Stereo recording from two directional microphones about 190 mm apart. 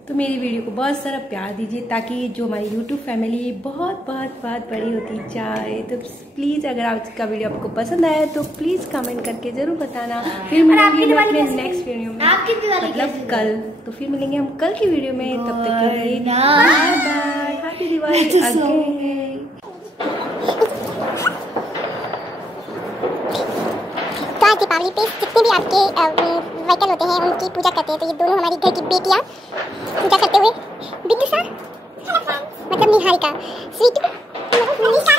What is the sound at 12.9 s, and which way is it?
A woman's voice, 5° left (ahead or behind).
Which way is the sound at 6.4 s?
5° left (ahead or behind).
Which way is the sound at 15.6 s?
30° right (ahead or behind).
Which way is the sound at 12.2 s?
30° right (ahead or behind).